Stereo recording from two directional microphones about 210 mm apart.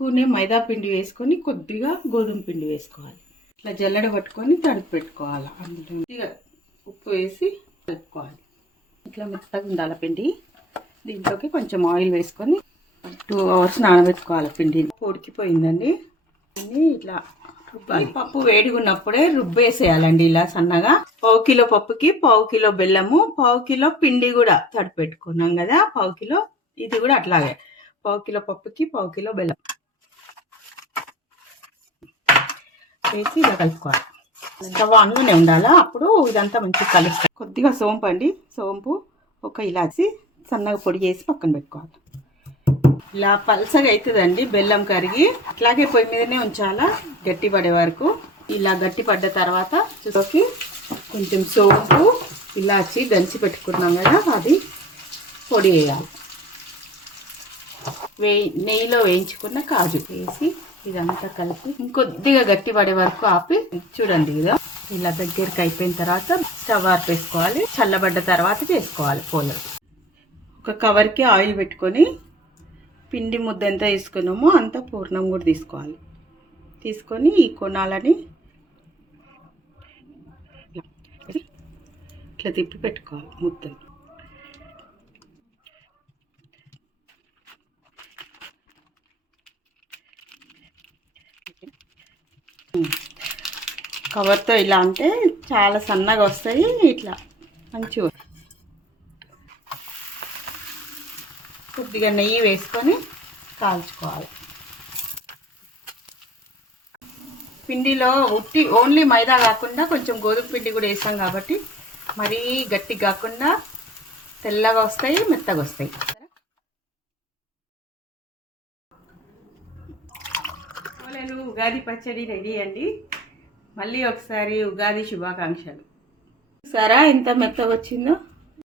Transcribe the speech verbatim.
స్పూనే మైదా పిండి వేసుకొని కొద్దిగా గోధుమ పిండి వేసుకోవాలి. ఇట్లా జల్లెడ పట్టుకొని తడిపి పెట్టుకోవాలి. అందులో కొద్దిగా ఉప్పు వేసి కలుపుకోవాలి. ఇట్లా మెత్తగా ఉండాలి పిండి. దీంట్లోకి కొంచెం ఆయిల్ వేసుకొని టూ అవర్స్ నానబెట్టుకోవాలి. పిండి ఉడికిపోయిందండి. దీన్ని ఇట్లా రుబ్బాలి. పప్పు వేడిగా ఉన్నప్పుడే రుబ్బేసేయాలండి. ఇలా సన్నగా పావు కిలో పప్పుకి పావు కిలో బెల్లము, పావు కిలో పిండి కూడా తడిపి పెట్టుకున్నాం కదా, పావు కిలో. ఇది కూడా అట్లాగే పావు కిలో పప్పుకి పావు కిలో బెల్లం వేసి ఇలా కలుపుకోవాలి. స్టవ్ ఆన్లోనే ఉండాలా, అప్పుడు ఇదంతా మంచిగా కలుస్తాయి. కొద్దిగా సోంపు అండి, సోంపు ఒక ఇలాచి సన్నగా పొడి చేసి పక్కన పెట్టుకోవాలి. ఇలా పల్సగా అవుతుందండి బెల్లం కరిగి. అట్లాగే పొయ్యి మీదనే ఉంచాలా గట్టి పడే వరకు. ఇలా గట్టి పడ్డ తర్వాత చూసి కొంచెం సోంపు ఇలాచి దంచి పెట్టుకున్నాం కదా, అది పొడి వేయాలి. వే నెయ్యిలో వేయించుకున్న కాజు వేసి ఇదంతా కలిపి ఇంకొద్దిగా గట్టి పడే వరకు ఆపి చూడండి. ఇదా ఇలా దగ్గరికి అయిపోయిన తర్వాత స్టవ్ ఆర్పేసుకోవాలి. చల్లబడ్డ తర్వాత చేసుకోవాలి పోలలు. ఒక కవర్కి ఆయిల్ పెట్టుకొని పిండి ముద్ద ఎంత తీసుకున్నామో అంత పూర్ణం కూడా తీసుకోవాలి. తీసుకొని ఈ కొనాలని ఇట్లా తిప్పి పెట్టుకోవాలి ముద్దలు. కవర్తో ఇలా అంటే చాలా సన్నగా వస్తాయి. ఇట్లా మంచిగా కొద్దిగా నెయ్యి వేసుకొని కాల్చుకోవాలి. పిండిలో ఉట్టి ఓన్లీ మైదా కాకుండా కొంచెం గోధుమ పిండి కూడా వేస్తాం కాబట్టి మరీ గట్టి కాకుండా తెల్లగా వస్తాయి, మెత్తగా వస్తాయి. పోలేలు ఉగాది పచ్చడి రెడీ అండి. మళ్ళీ ఒకసారి ఉగాది శుభాకాంక్షలు. సరే ఎంత మెత్తగా వచ్చిందో.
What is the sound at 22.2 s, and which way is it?
Speech, 20° left (ahead or behind).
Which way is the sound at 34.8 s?
25° left (ahead or behind).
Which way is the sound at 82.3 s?
20° right (ahead or behind).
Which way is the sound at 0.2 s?
35° left (ahead or behind).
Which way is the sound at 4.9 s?
45° left (ahead or behind).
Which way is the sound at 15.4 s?
25° left (ahead or behind).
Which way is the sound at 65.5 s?
10° left (ahead or behind).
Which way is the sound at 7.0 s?
35° left (ahead or behind).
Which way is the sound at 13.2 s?
10° left (ahead or behind).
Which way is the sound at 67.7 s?
5° left (ahead or behind).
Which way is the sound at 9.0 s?
5° left (ahead or behind).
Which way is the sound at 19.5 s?
25° left (ahead or behind).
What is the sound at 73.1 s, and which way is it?
Speech, centre (ahead or behind).